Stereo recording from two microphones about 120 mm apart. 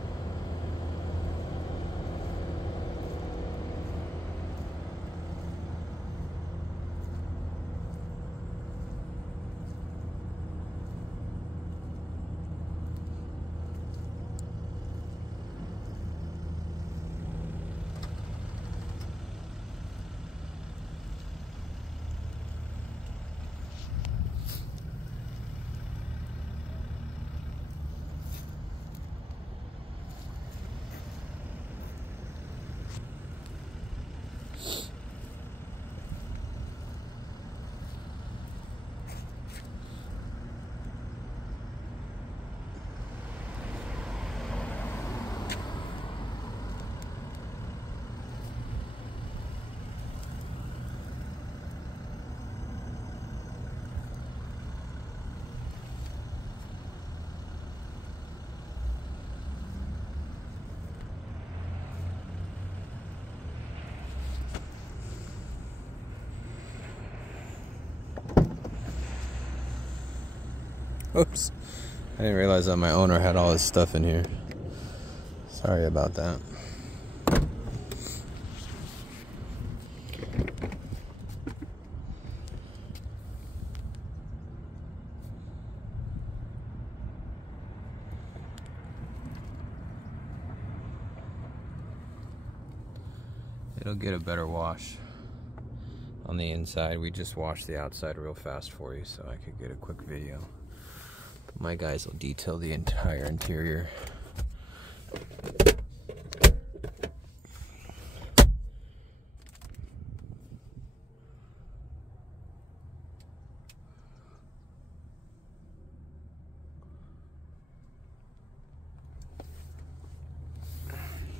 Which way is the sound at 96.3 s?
55° right (ahead or behind).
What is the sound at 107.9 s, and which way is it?
Vehicle, 90° right.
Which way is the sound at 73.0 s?
30° right (ahead or behind).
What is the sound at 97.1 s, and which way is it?
Speech, 25° right (ahead or behind).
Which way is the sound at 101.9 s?
65° right (ahead or behind).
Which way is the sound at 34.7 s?
40° right (ahead or behind).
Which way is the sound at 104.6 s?
40° right (ahead or behind).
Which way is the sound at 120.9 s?
25° right (ahead or behind).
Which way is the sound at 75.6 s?
30° right (ahead or behind).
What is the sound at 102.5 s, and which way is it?
Speech, 35° right (ahead or behind).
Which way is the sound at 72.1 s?
20° right (ahead or behind).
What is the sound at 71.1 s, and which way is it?
Speech, 35° right (ahead or behind).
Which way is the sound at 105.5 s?
60° right (ahead or behind).